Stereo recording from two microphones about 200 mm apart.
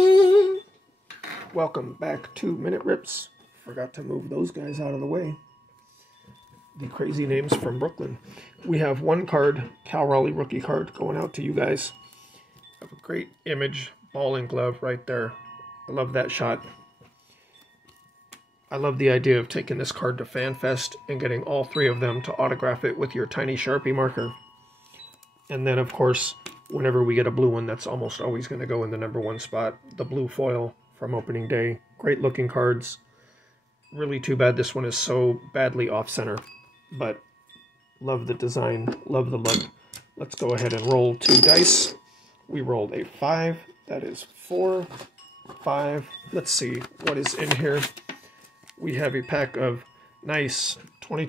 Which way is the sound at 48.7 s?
10° right (ahead or behind).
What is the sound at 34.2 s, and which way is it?
Speech, centre (ahead or behind).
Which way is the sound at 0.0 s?
25° left (ahead or behind).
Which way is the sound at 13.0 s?
Centre (ahead or behind).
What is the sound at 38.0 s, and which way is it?
Speech, 15° left (ahead or behind).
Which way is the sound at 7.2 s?
Centre (ahead or behind).